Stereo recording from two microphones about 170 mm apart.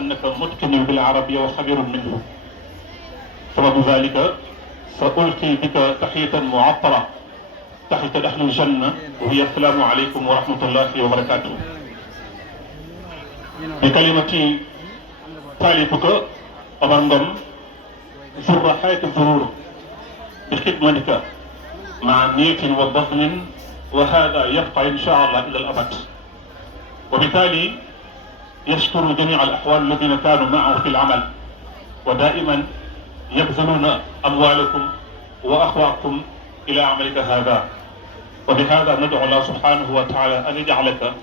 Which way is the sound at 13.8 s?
50° left (ahead or behind).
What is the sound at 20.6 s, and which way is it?
A man's voice, 45° left (ahead or behind).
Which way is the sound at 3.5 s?
45° left (ahead or behind).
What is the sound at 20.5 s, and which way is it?
Speech, 45° left (ahead or behind).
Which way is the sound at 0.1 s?
45° left (ahead or behind).